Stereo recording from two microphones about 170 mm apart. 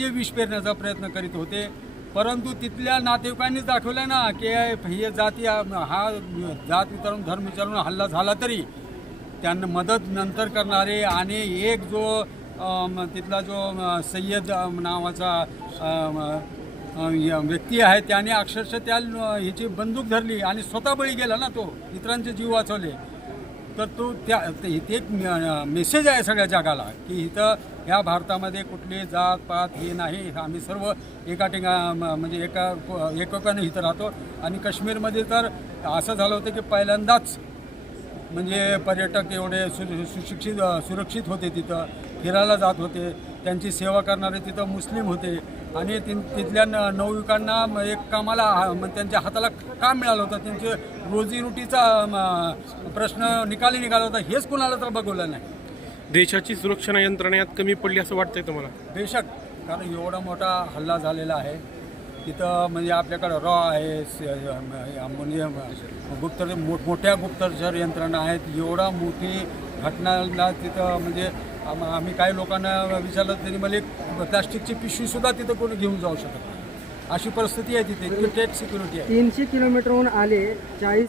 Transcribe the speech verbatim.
ते विष पेरण्याचा प्रयत्न करीत होते, परंतु तिथल्या नातेवाईकांनी दाखवलं ना की हे जाती हा जात विचारून धर्म विचारून हल्ला झाला तरी त्यांना मदत नंतर करणारे आणि एक जो तिथला जो सय्यद नावाचा व्यक्ती आहे त्याने अक्षरशः त्या ह्याची बंदूक धरली आणि स्वतः बळी गेला ना, तो इतरांचे जीव वाचवले. तर तो त्या ते एक मेसेज आहे सगळ्या जगाला की इथं ह्या भारतामध्ये कुठली जात पात हे नाही, आम्ही सर्व एका ठिका म्हणजे एका एकोप्याने इथं राहतो. आणि काश्मीरमध्ये तर असं झालं होतं की पहिल्यांदाच म्हणजे पर्यटक एवढे सु सुशिक्षित सुरक्षित होते, तिथं फिरायला जात होते, त्यांची सेवा करणारे तिथं मुस्लिम होते आणि ति तिथल्या न नवयुवकांना एक कामाला त्यांच्या हाताला काम मिळालं होतं, त्यांचे रोजीरोटीचा प्रश्न निकाली निघाला होता. हेच कुणाला तर बघवलं नाही. देशाची सुरक्षा यंत्रणा यात कमी पडली असं वाटतंय तुम्हाला? बेशक, कारण एवढा मोठा हल्ला झालेला आहे तिथं, म्हणजे आपल्याकडं रॉ आहे, म्हणजे गुप्त मोठ्या गुप्तचर यंत्रणा आहेत. एवढा मोठी घटनाला तिथं म्हणजे आम्ही काही लोकांना विचारलं तरी मला एक प्लास्टिकची पिशवीसुद्धा तिथं कोणी घेऊन जाऊ शकत नाही, अशी परिस्थिती आहे तिथे. टेक सिक्युरिटी आहे. तीनशे किलोमीटरहून आले, चाळीस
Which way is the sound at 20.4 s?
5° right (ahead or behind).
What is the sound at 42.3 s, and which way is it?
A man's voice, centre (ahead or behind).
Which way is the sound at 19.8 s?
5° right (ahead or behind).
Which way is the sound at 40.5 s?
Centre (ahead or behind).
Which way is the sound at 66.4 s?
5° right (ahead or behind).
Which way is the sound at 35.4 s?
Centre (ahead or behind).